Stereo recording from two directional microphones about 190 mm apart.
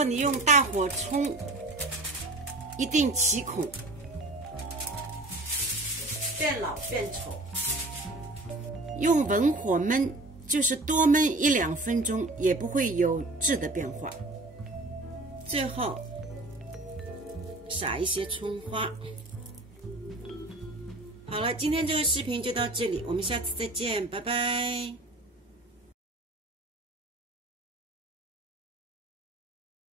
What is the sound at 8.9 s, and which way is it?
A woman's voice, 40° right (ahead or behind).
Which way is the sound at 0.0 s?
35° right (ahead or behind).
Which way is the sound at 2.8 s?
40° right (ahead or behind).